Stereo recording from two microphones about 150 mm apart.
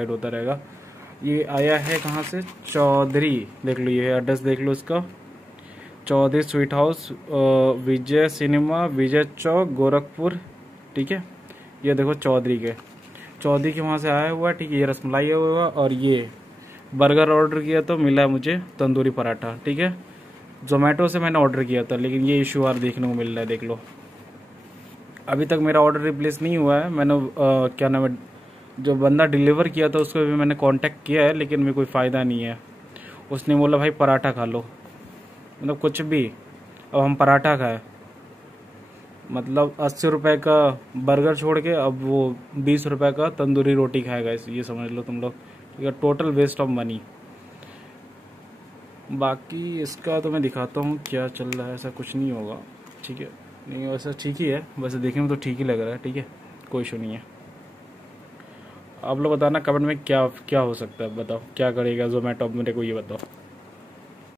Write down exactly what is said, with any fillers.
होता रहेगा। ये आया है कहाँ से, चौधरी, देख लो ये एड्रेस देख लो इसका, चौधरी स्वीट हाउस, विजय सिनेमा, विजय चौक, गोरखपुर। ठीक है, ये देखो चौधरी के चौधरी के वहाँ से आया हुआ। ठीक है, ये रसमलाई आया हुआ और ये बर्गर ऑर्डर किया तो मिला मुझे तंदूरी पराठा। ठीक है, जोमेटो से मैंने ऑर्डर किया था लेकिन ये इशू आर देखने को मिल रहा है। देख लो अभी तक मेरा ऑर्डर रिप्लेस नहीं हुआ है। मैंने आ, क्या नाम है, जो बंदा डिलीवर किया था उसको भी मैंने कांटेक्ट किया है लेकिन मेरे कोई फ़ायदा नहीं है। उसने बोला भाई पराठा खा लो, मतलब कुछ भी। अब हम पराठा खाए, मतलब अस्सी रुपए का बर्गर छोड़ के अब वो बीस रुपए का तंदूरी रोटी खाएगा, ये समझ लो तुम लोग। ठीक है, टोटल वेस्ट ऑफ मनी। बाकी इसका तो मैं दिखाता हूँ क्या चल रहा है, ऐसा कुछ नहीं होगा। ठीक है, नहीं वैसा ठीक ही है, वैसे देखने में तो ठीक ही लग रहा है। ठीक है, कोई इशू नहीं है। आप लोग बताना कमेंट में क्या क्या हो सकता है, बताओ क्या करेगा जोमेटो, मेरे को ये बताओ।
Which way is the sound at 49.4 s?
25° right (ahead or behind).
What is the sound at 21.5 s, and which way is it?
Speech, 5° right (ahead or behind).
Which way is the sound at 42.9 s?
5° right (ahead or behind).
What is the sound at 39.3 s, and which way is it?
Speech, 15° right (ahead or behind).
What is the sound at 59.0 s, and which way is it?
Speech, 10° right (ahead or behind).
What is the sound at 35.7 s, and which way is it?
Speech, 15° right (ahead or behind).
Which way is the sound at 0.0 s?
5° right (ahead or behind).